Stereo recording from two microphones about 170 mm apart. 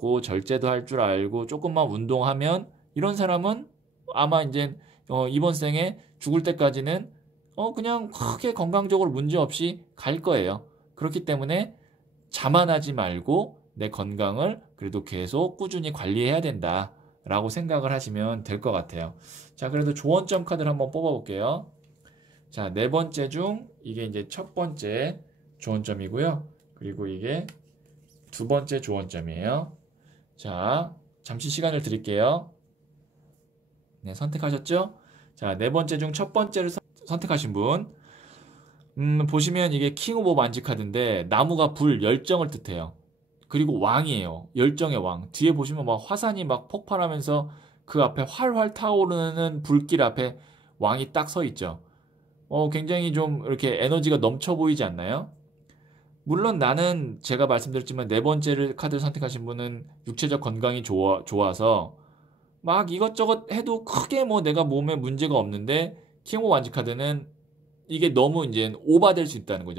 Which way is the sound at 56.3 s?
35° right (ahead or behind).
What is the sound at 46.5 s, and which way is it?
Speech, 30° right (ahead or behind).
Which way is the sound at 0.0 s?
40° right (ahead or behind).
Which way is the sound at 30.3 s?
30° right (ahead or behind).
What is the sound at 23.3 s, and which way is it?
Speech, 45° right (ahead or behind).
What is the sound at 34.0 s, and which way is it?
Speech, 30° right (ahead or behind).